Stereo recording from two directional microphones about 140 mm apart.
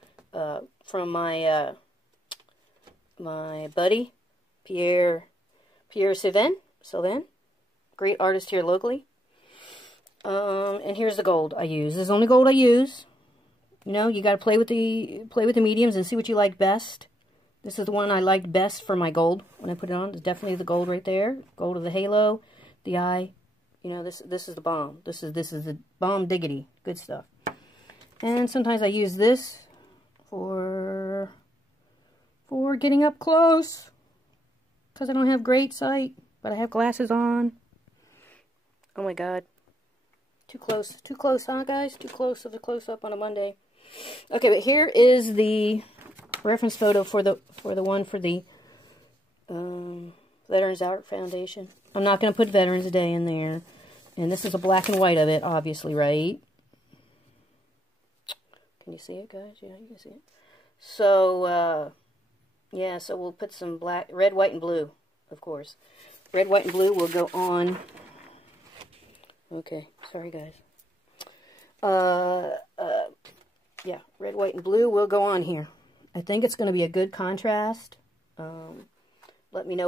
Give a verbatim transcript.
uh, from my uh, my buddy Pierre Pierre Sylvain. Sylvain, great artist here locally. Um, and here's the gold I use. This is the only gold I use. You know, you got to play with the play with the mediums and see what you like best. This is the one I liked best for my gold when I put it on. It's definitely the gold right there. Gold of the halo, the eye. You know, this this is the bomb. This is this is the bomb diggity. Good stuff. And sometimes I use this for for getting up close because I don't have great sight, but I have glasses on. Oh my God. Too close. Too close, huh, guys? Too close of a close-up on a Monday. Okay, but here is the reference photo for the for the one for the um, Veterans Art Foundation. I'm not going to put Veterans Day in there. And this is a black and white of it, obviously, right? Can you see it, guys? Yeah, you can see it. So, uh, yeah, so we'll put some black, red, white, and blue, of course. Red, white, and blue will go on. Okay, sorry, guys. Uh, uh, yeah, red, white, and blue will go on here. I think it's going to be a good contrast. Um, let me know.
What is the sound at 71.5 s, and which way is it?
Speech, 20° left (ahead or behind).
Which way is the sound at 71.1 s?
35° left (ahead or behind).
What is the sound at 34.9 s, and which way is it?
Speech, 30° left (ahead or behind).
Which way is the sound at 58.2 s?
30° left (ahead or behind).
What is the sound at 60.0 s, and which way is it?
Speech, 30° left (ahead or behind).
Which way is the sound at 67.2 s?
15° left (ahead or behind).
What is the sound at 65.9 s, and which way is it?
Speech, 45° left (ahead or behind).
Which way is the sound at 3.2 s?
35° left (ahead or behind).